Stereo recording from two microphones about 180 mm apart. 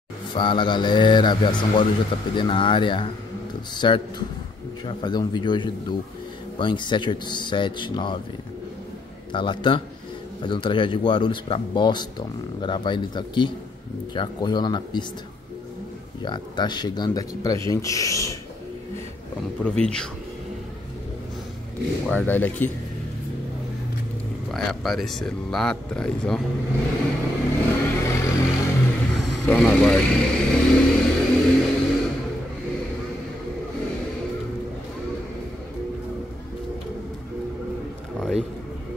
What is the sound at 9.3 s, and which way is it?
Speech, 25° left (ahead or behind).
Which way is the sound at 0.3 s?
25° left (ahead or behind).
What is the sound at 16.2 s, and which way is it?
Speech, 25° left (ahead or behind).